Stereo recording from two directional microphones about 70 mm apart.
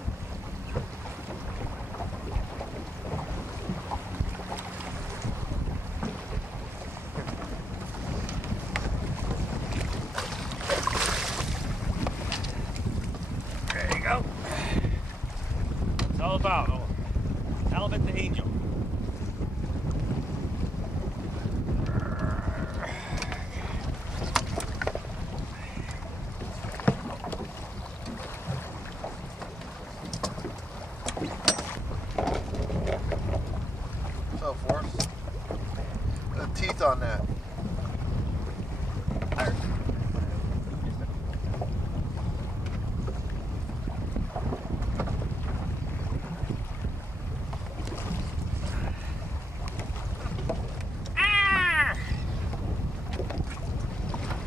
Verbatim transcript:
There you go. It's all about oh, Halibut the Angel. So Forrest, the teeth on that.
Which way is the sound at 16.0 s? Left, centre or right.
Centre.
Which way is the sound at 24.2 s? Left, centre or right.
Centre.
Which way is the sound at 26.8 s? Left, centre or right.
Left.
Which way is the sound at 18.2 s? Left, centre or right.
Centre.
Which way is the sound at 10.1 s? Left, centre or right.
Centre.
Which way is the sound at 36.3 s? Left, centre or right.
Centre.